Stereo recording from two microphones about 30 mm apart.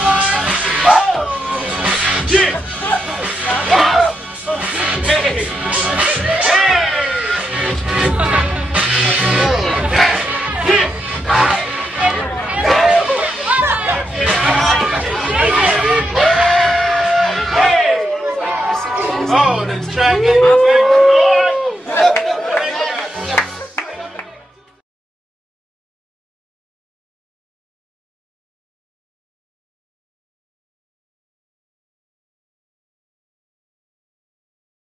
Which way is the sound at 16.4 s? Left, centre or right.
Centre.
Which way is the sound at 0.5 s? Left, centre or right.
Right.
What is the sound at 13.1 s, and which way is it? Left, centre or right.
Music, right.